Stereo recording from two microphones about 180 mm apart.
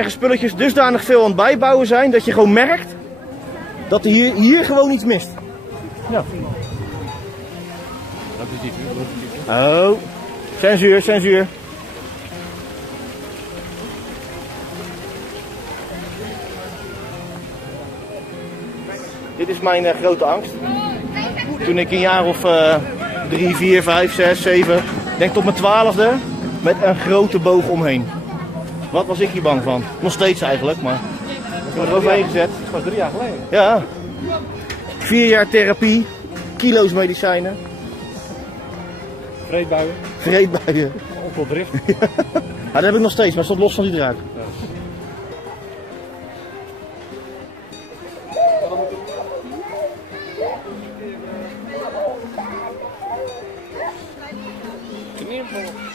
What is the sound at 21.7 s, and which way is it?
Speech, 5° left (ahead or behind).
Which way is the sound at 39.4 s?
45° left (ahead or behind).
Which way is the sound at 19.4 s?
10° left (ahead or behind).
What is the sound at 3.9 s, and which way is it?
Speech, 20° left (ahead or behind).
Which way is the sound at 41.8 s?
20° left (ahead or behind).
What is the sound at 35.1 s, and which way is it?
Speech, 10° left (ahead or behind).